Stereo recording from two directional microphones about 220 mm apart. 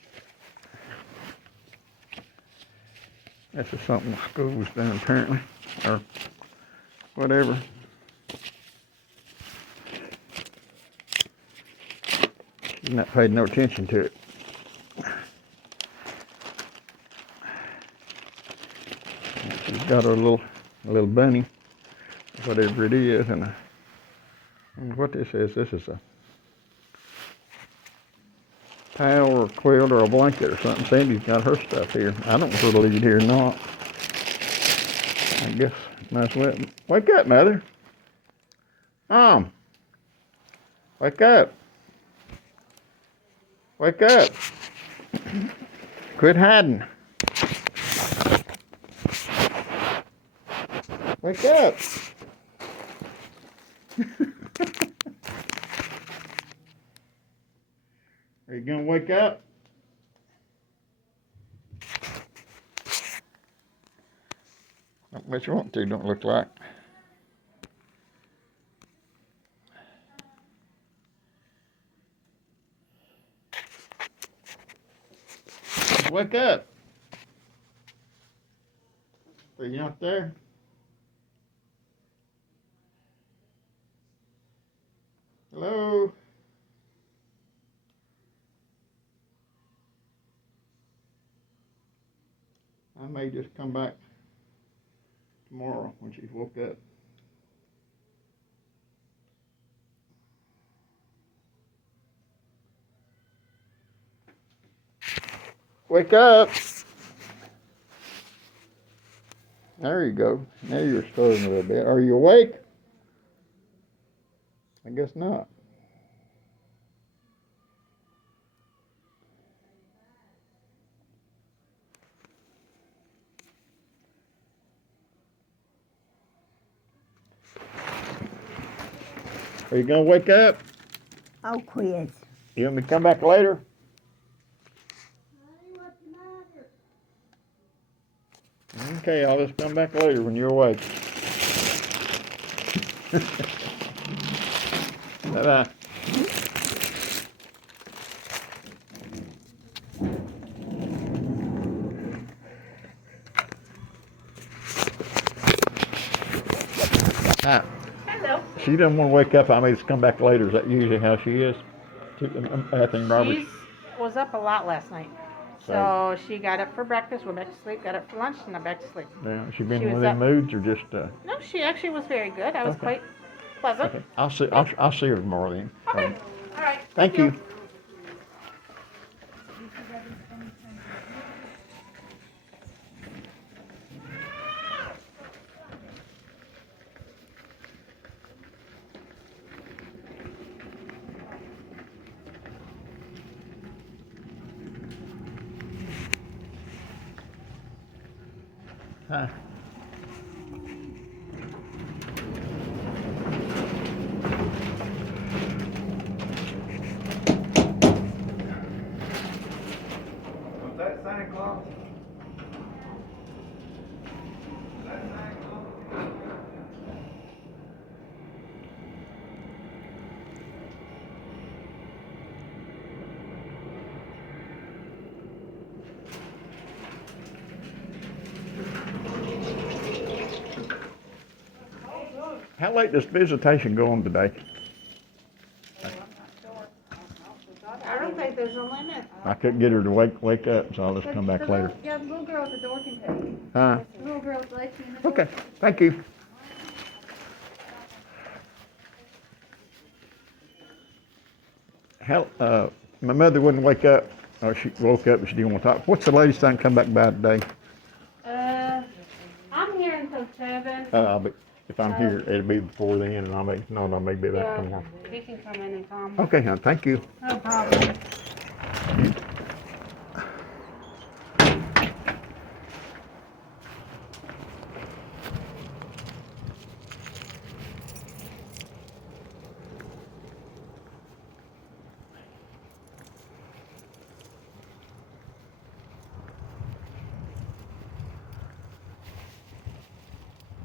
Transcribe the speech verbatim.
This is something the school's done apparently, or whatever. She's not paid no attention to it. She's got her little a little bunny, whatever it is, and, a, and what this is, this is a towel or a quilt or a blanket or something. Sandy's got her stuff here. I don't know if we'll leave it here or not. I guess might as well. Wake up, Mother. Mom. Wake up. Wake up. Quit hiding. Wake up. Are you gonna wake up? Not much you want to, don't look like. Wake up. Are you out there? Hello? I may just come back tomorrow when she's woke up. Wake up! There you go. Now you're stirring a little bit. Are you awake? I guess not. Are you gonna wake up? I'll quit. You want me to come back later? Honey, what's the matter? Okay, I'll just come back later when you're awake. Bye-bye. Ah. Hello. She doesn't want to wake up. I may just come back later. Is that usually how she is? I think Robert. She was up a lot last night. So, so she got up for breakfast, went back to sleep, got up for lunch, and then back to sleep. Yeah. She been she in one of them moods or just? Uh... No, she actually was very good. I was okay. quite pleasant. Okay. I'll see. I'll, I'll see her tomorrow then. Okay. Um, All right. Thank, Thank you. you. Hi. Was that Santa Claus? Was that Santa Claus? How late does visitation go on today? I don't think there's a limit. I couldn't get her to wake wake up, so I'll just but come back little, later. Yeah, the little girl at the door can take you. Huh? The little girl's let you in the door. Okay, thank you. How, uh, my mother wouldn't wake up. Oh, she woke up, but she didn't want to talk. What's the latest time come back by today? Uh, I'm here until seven. Uh, I'll be. If I'm uh, here, it'll be before then, and I'll make no, no, maybe back yeah, tomorrow. He can come in and come. Okay, hon. Thank you. No problem.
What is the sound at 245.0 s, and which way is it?
Speech, 50° left (ahead or behind).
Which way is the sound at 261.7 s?
30° left (ahead or behind).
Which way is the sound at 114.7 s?
35° left (ahead or behind).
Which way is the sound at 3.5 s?
45° left (ahead or behind).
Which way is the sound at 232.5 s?
40° left (ahead or behind).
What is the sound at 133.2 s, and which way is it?
Speech, 15° left (ahead or behind).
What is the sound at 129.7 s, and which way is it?
Speech, 35° left (ahead or behind).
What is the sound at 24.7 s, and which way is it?
Speech, 40° left (ahead or behind).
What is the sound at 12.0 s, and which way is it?
Crunch, 30° right (ahead or behind).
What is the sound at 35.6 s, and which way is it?
Speech, 40° left (ahead or behind).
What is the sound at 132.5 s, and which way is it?
Speech, 30° left (ahead or behind).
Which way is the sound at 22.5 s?
45° left (ahead or behind).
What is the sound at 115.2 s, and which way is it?
Speech, 35° left (ahead or behind).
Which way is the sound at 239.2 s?
35° left (ahead or behind).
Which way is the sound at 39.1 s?
45° left (ahead or behind).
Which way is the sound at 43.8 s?
40° left (ahead or behind).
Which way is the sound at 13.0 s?
40° left (ahead or behind).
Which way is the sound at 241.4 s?
40° left (ahead or behind).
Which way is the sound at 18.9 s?
25° right (ahead or behind).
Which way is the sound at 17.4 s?
35° left (ahead or behind).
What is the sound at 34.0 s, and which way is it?
Crumpling, 40° right (ahead or behind).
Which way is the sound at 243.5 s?
45° left (ahead or behind).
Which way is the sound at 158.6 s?
40° left (ahead or behind).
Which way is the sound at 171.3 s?
Centre (ahead or behind).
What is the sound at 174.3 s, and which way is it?
Speech, 30° left (ahead or behind).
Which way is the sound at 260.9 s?
35° left (ahead or behind).